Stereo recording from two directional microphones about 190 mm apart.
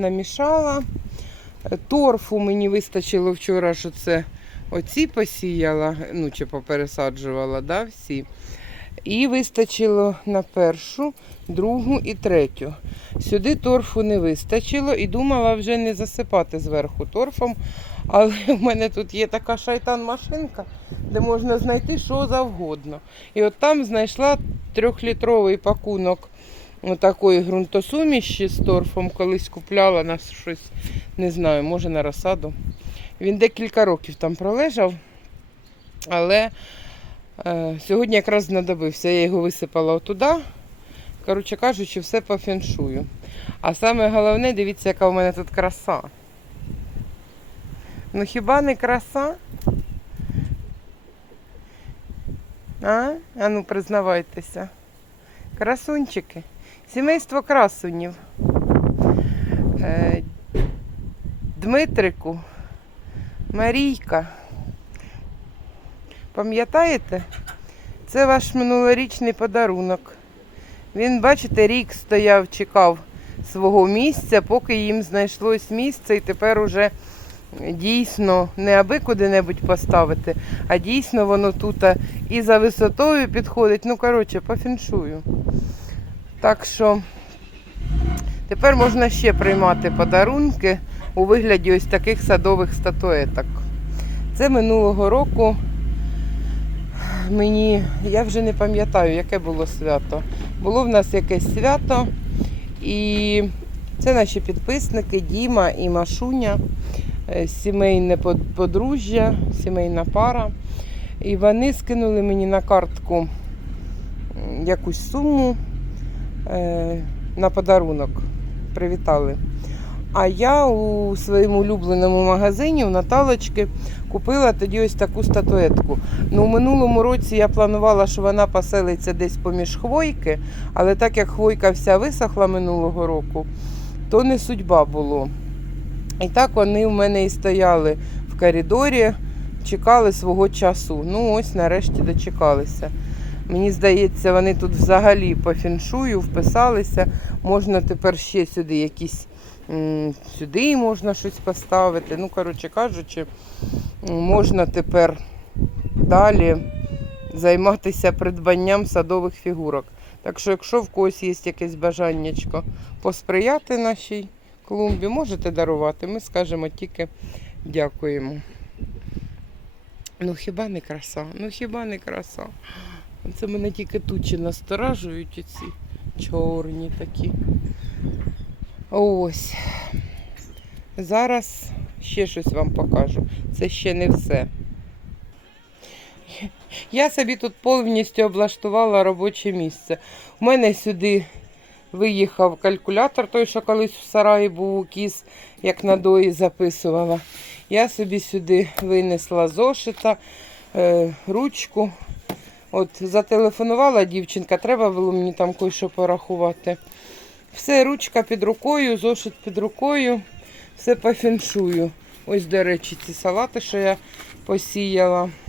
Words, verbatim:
Намішала. Торфу мені вистачило вчора, що це оці посіяла, ну чи попересаджувала, да, всі. І вистачило на першу, другу і третю. Сюди торфу не вистачило і думала вже не засипати зверху торфом. Але в мене тут є така шайтан-машинка, де можна знайти що завгодно. І от там знайшла трьохлітровий пакунок такої ґрунтосуміші з торфом. Колись купляла на щось, не знаю, може на розсаду. Він декілька років там пролежав, але е, сьогодні якраз знадобився. Я його висипала отуди. Коротше кажучи, все по феншую. А саме головне, дивіться, яка у мене тут краса. Ну хіба не краса? А? А ну признавайтеся. Красунчики. Сімейство красунів. Е, Дмитрику, Марійка. Пам'ятаєте? Це ваш минулорічний подарунок. Він, бачите, рік стояв, чекав свого місця, поки їм знайшлось місце, і тепер уже дійсно не аби куди-небудь поставити, а дійсно воно тут і за висотою підходить. Ну, коротше, по феншую. Так що тепер можна ще приймати подарунки у вигляді ось таких садових статуеток. Це минулого року мені, я вже не пам'ятаю, яке було свято. Було в нас якесь свято, і це наші підписники Діма і Машуня, сімейне подружжя, сімейна пара. І вони скинули мені на картку якусь суму на подарунок, привітали. А я у своєму улюбленому магазині у Наталочки купила тоді ось таку статуетку. Ну, у минулому році я планувала, що вона поселиться десь поміж хвойки, але так як хвойка вся висохла минулого року, то не судьба було. І так вони в мене і стояли в коридорі, чекали свого часу. Ну ось нарешті дочекалися. Мені здається, вони тут взагалі по феншую вписалися. Можна тепер ще сюди якісь, сюди можна щось поставити. Ну, коротше кажучи, можна тепер далі займатися придбанням садових фігурок. Так що, якщо в когось є якесь бажаннячко посприяти нашій клумбі, можете дарувати. Ми скажемо тільки дякуємо. Ну хіба не краса? Ну хіба не краса? Це мене тільки тучі насторажують, оці чорні такі. Ось. Зараз ще щось вам покажу. Це ще не все. Я собі тут повністю облаштувала робоче місце. У мене сюди виїхав калькулятор, той, що колись в сараї був у кіз, як на дої записувала. Я собі сюди винесла зошита, е, ручку. От зателефонувала дівчинка, треба було мені там кое-що порахувати. Все, ручка під рукою, зошит під рукою, все по феншую. Ось, до речі, ці салати, що я посіяла.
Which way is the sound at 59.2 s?
Centre (ahead or behind).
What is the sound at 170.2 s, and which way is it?
Speech, centre (ahead or behind).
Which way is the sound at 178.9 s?
20° left (ahead or behind).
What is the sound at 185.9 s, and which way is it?
Speech, centre (ahead or behind).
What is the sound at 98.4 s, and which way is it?
Speech, 5° left (ahead or behind).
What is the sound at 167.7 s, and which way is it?
Speech, 10° left (ahead or behind).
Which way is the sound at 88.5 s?
5° left (ahead or behind).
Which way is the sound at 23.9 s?
5° left (ahead or behind).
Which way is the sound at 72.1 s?
5° left (ahead or behind).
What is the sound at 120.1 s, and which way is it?
Speech, 15° left (ahead or behind).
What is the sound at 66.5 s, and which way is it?
Speech, 5° left (ahead or behind).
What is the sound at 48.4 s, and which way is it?
Speech, centre (ahead or behind).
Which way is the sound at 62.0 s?
5° left (ahead or behind).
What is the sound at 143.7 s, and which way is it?
Speech, 5° left (ahead or behind).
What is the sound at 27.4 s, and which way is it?
Speech, 10° left (ahead or behind).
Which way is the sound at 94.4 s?
10° left (ahead or behind).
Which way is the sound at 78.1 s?
5° left (ahead or behind).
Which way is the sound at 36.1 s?
Centre (ahead or behind).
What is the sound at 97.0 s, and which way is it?
Speech, 20° left (ahead or behind).